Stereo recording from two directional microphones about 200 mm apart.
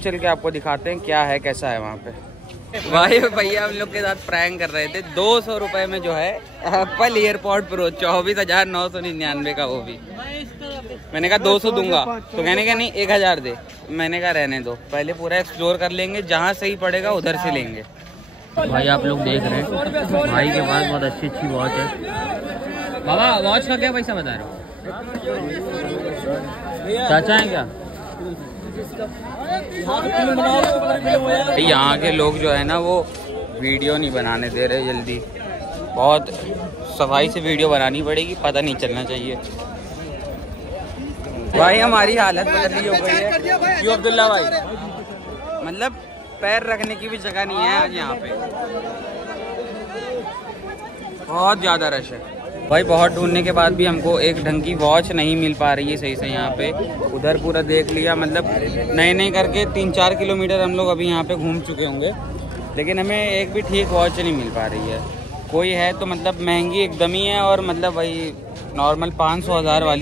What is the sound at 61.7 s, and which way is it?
Speech, 25° left (ahead or behind).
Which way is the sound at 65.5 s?
5° left (ahead or behind).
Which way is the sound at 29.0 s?
5° right (ahead or behind).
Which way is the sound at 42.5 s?
55° left (ahead or behind).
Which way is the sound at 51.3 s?
10° left (ahead or behind).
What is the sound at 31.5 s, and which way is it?
Speech, 5° left (ahead or behind).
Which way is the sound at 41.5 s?
10° left (ahead or behind).